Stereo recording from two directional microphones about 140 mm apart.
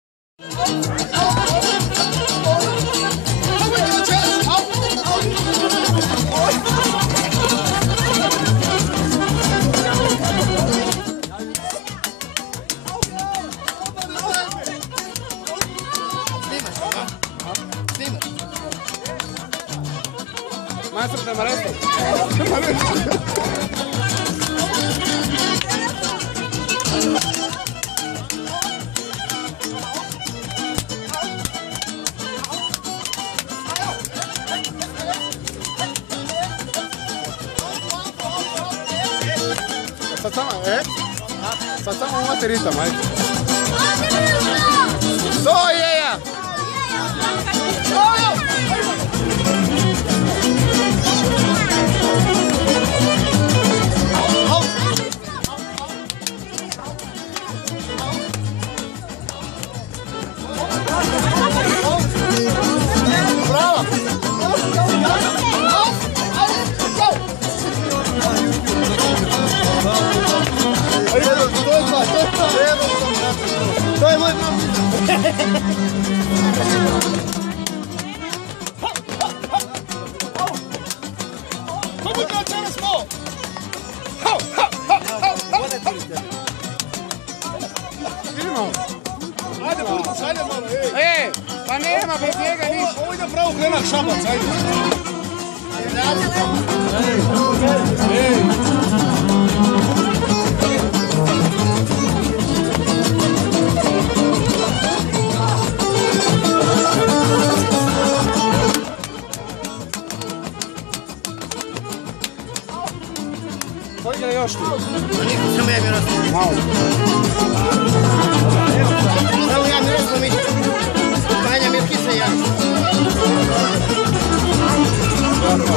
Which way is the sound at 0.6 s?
70° left (ahead or behind).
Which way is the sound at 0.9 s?
55° left (ahead or behind).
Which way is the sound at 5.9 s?
40° left (ahead or behind).